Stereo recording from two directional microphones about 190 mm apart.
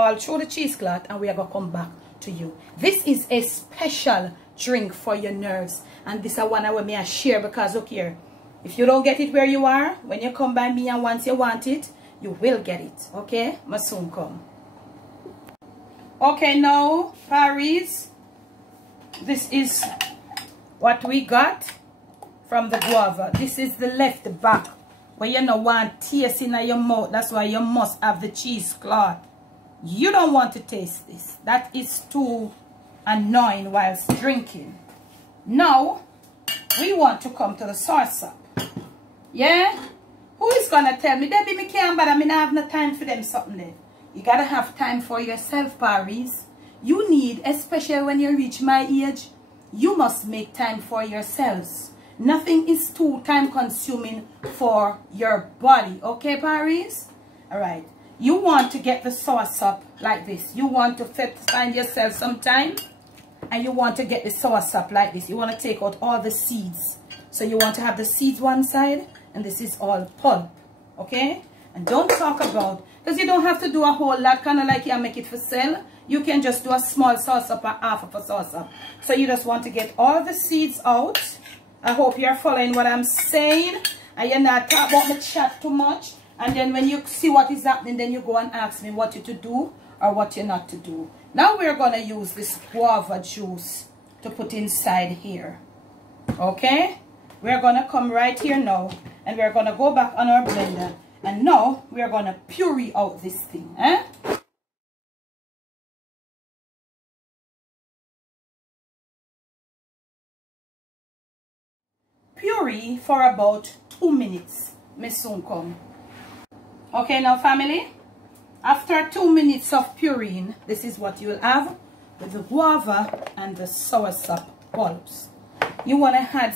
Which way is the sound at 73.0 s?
5° left (ahead or behind).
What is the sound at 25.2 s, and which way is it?
Speech, 15° left (ahead or behind).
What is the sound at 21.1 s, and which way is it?
Dishes, 10° left (ahead or behind).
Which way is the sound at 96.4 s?
10° left (ahead or behind).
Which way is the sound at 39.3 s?
5° right (ahead or behind).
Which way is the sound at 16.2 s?
5° left (ahead or behind).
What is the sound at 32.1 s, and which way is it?
Dishes, 15° left (ahead or behind).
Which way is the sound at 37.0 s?
Centre (ahead or behind).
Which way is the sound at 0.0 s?
Centre (ahead or behind).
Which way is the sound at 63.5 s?
15° left (ahead or behind).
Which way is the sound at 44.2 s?
Centre (ahead or behind).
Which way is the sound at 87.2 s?
5° left (ahead or behind).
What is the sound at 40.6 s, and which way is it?
A woman's voice, centre (ahead or behind).